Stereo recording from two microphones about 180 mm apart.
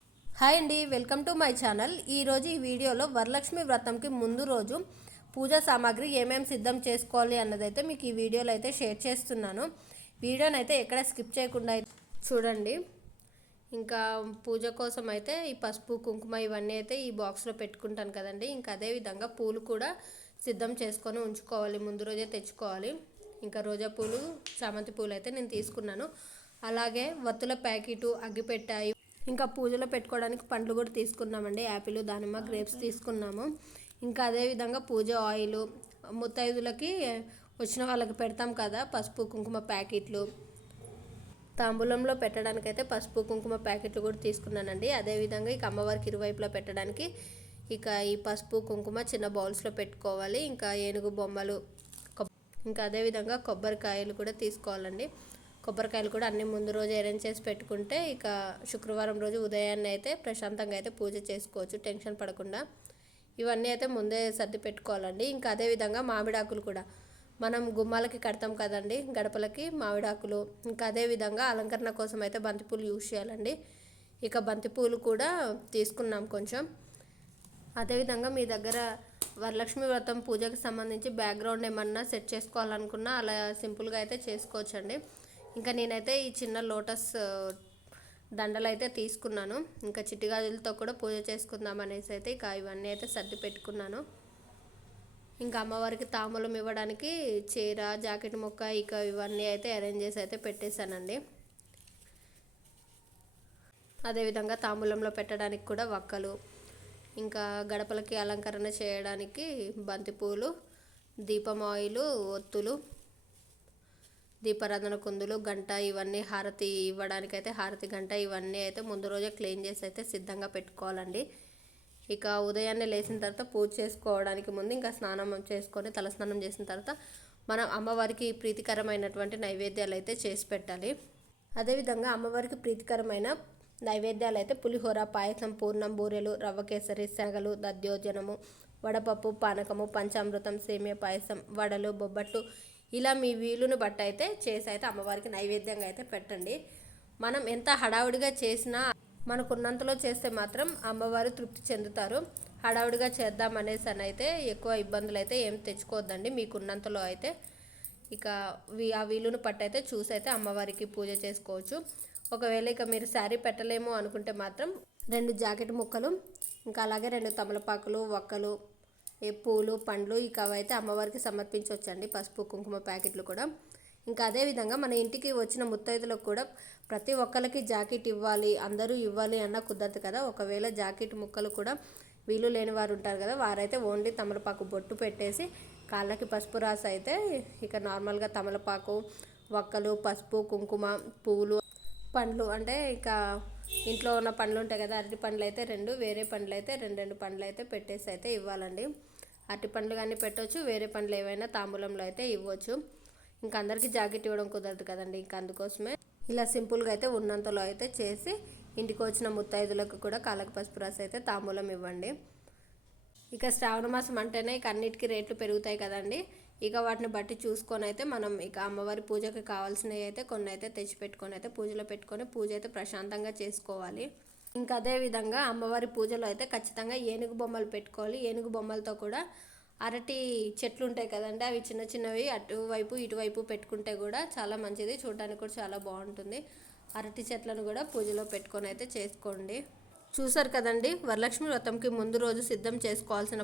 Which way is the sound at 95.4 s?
5° right (ahead or behind).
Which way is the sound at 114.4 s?
Centre (ahead or behind).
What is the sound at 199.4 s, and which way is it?
A woman's voice, 10° right (ahead or behind).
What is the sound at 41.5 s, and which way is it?
A woman's voice, 10° right (ahead or behind).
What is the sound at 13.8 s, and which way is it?
A woman's voice, 10° right (ahead or behind).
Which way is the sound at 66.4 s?
Centre (ahead or behind).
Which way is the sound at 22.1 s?
5° right (ahead or behind).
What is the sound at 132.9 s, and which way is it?
A woman's voice, 15° right (ahead or behind).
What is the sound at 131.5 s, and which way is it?
A woman's voice, 15° right (ahead or behind).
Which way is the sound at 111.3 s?
Centre (ahead or behind).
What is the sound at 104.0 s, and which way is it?
A woman's voice, 5° right (ahead or behind).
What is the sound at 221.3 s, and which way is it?
A woman's voice, 5° right (ahead or behind).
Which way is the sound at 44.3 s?
5° right (ahead or behind).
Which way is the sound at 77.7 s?
10° right (ahead or behind).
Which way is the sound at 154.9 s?
5° right (ahead or behind).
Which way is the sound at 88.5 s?
10° right (ahead or behind).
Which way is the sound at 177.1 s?
15° right (ahead or behind).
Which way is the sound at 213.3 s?
10° right (ahead or behind).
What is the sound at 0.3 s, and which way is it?
A woman's voice, 20° right (ahead or behind).